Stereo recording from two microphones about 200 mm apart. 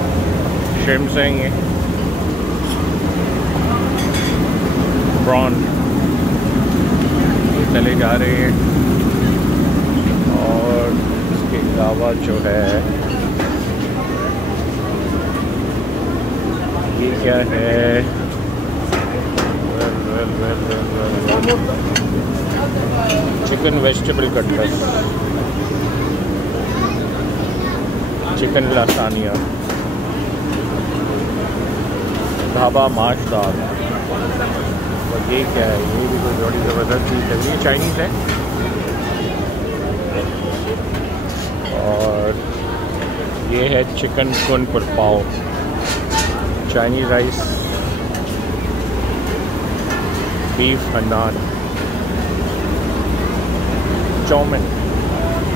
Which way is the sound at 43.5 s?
25° right (ahead or behind).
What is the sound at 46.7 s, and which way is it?
Speech, 20° right (ahead or behind).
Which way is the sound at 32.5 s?
15° right (ahead or behind).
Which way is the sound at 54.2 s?
20° right (ahead or behind).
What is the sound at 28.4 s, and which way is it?
Speech, 20° right (ahead or behind).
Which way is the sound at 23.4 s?
20° right (ahead or behind).